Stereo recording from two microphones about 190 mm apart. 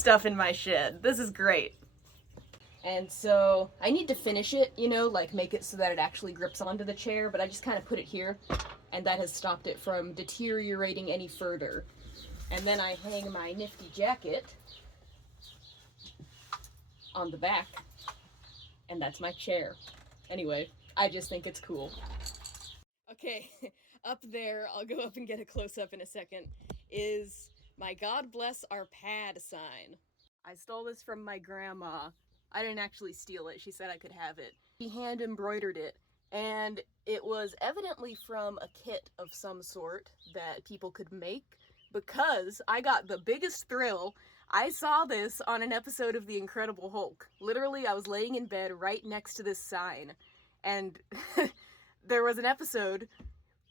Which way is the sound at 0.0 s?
10° left (ahead or behind).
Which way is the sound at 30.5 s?
15° right (ahead or behind).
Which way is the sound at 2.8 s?
20° left (ahead or behind).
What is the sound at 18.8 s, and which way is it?
Speech, 30° left (ahead or behind).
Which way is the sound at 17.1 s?
30° left (ahead or behind).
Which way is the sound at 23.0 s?
40° left (ahead or behind).